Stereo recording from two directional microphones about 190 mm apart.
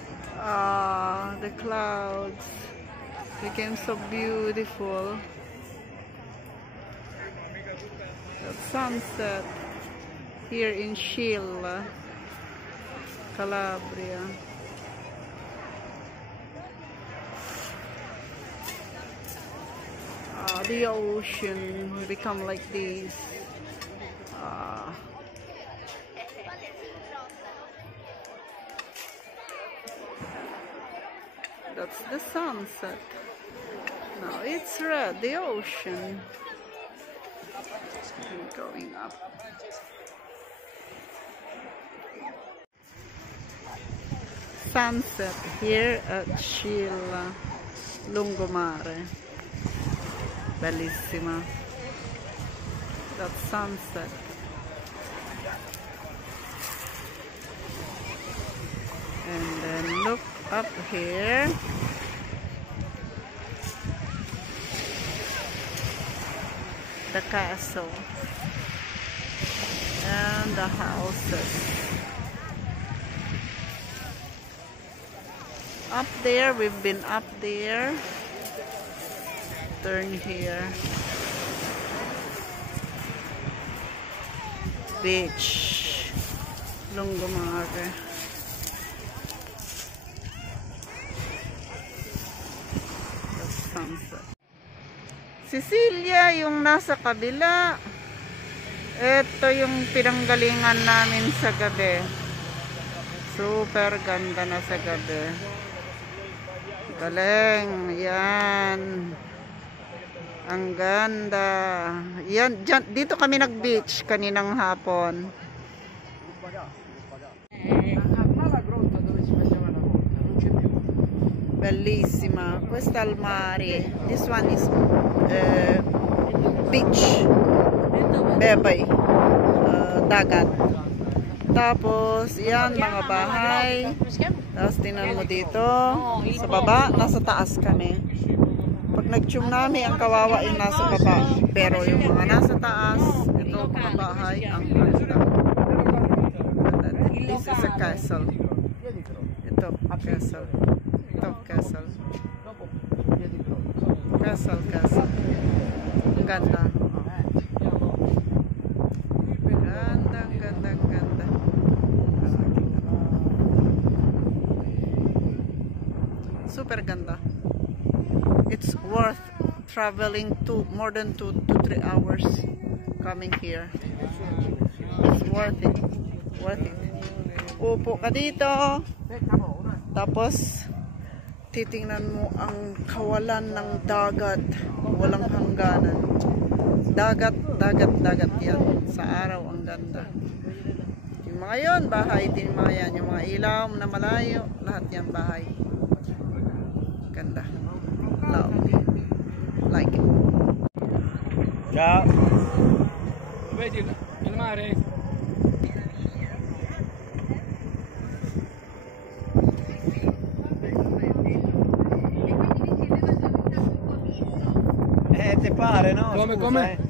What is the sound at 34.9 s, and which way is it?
Speech, 5° right (ahead or behind).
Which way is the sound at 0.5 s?
5° left (ahead or behind).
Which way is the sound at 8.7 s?
Centre (ahead or behind).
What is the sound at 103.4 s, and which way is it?
A woman's voice, centre (ahead or behind).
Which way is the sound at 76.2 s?
10° right (ahead or behind).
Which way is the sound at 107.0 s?
15° right (ahead or behind).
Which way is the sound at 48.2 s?
5° left (ahead or behind).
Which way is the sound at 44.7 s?
10° right (ahead or behind).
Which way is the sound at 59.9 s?
Centre (ahead or behind).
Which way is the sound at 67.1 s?
5° right (ahead or behind).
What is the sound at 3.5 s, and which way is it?
Speech, centre (ahead or behind).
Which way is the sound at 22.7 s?
45° left (ahead or behind).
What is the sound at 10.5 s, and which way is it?
Speech, 5° right (ahead or behind).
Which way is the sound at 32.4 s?
5° left (ahead or behind).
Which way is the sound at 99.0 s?
15° right (ahead or behind).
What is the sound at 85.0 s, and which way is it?
Speech, 10° right (ahead or behind).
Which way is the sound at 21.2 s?
45° left (ahead or behind).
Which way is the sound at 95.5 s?
10° right (ahead or behind).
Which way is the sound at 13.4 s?
Centre (ahead or behind).